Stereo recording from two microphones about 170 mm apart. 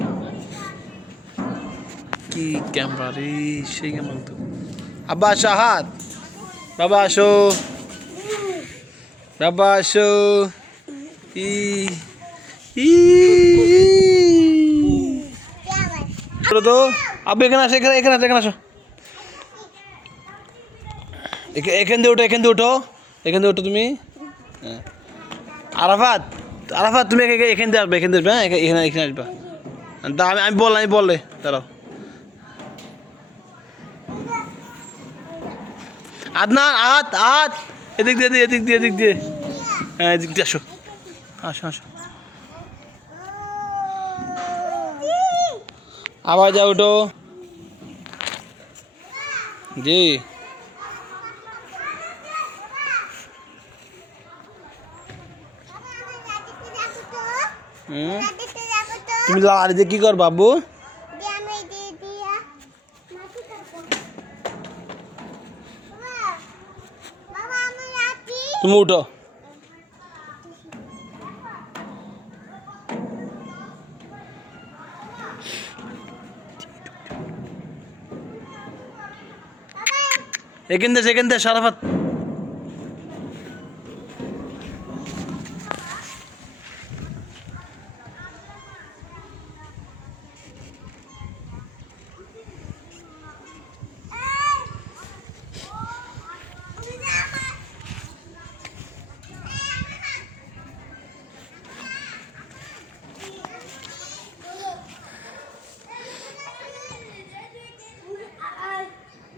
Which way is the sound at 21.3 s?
15° right (ahead or behind).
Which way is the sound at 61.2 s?
10° right (ahead or behind).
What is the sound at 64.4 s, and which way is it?
Music, 35° left (ahead or behind).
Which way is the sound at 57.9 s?
20° right (ahead or behind).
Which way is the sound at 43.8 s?
25° right (ahead or behind).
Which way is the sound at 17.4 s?
15° left (ahead or behind).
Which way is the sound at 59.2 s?
20° right (ahead or behind).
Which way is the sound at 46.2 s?
30° right (ahead or behind).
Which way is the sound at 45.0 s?
10° left (ahead or behind).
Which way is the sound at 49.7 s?
25° right (ahead or behind).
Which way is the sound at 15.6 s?
30° right (ahead or behind).